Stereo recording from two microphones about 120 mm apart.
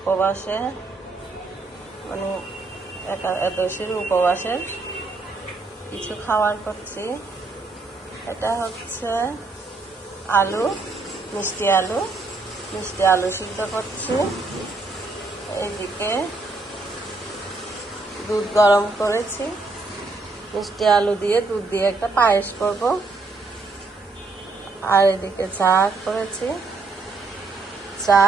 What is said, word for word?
উপবাসে মানে একাদশীর উপবাসের কিছু খাবার করছি। এটা হচ্ছে আলু, মিষ্টি আলু মিষ্টি আলু সিদ্ধ করছি। এইদিকে দুধ গরম করেছি, মিষ্টি আলু দিয়ে দুধ দিয়ে একটা পায়েস করব। আর এদিকে চা করেছি, চা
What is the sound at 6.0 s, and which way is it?
Speech, 20° left (ahead or behind).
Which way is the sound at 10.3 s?
20° left (ahead or behind).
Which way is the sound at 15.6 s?
20° left (ahead or behind).